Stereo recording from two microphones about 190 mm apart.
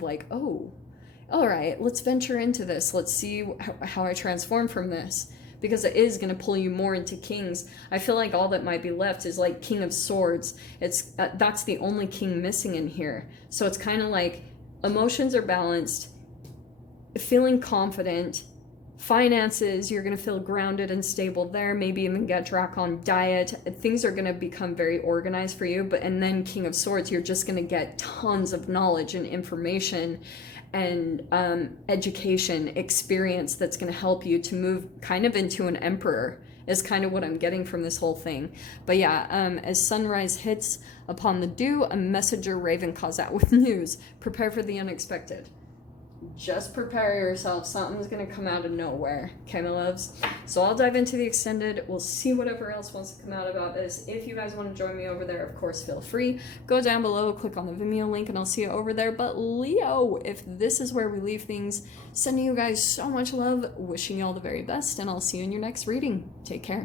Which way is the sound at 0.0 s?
55° left (ahead or behind).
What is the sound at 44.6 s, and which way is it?
Speech, 55° left (ahead or behind).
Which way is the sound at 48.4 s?
55° left (ahead or behind).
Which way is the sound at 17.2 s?
50° left (ahead or behind).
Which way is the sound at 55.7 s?
60° left (ahead or behind).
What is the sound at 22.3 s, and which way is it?
A woman's voice, 50° left (ahead or behind).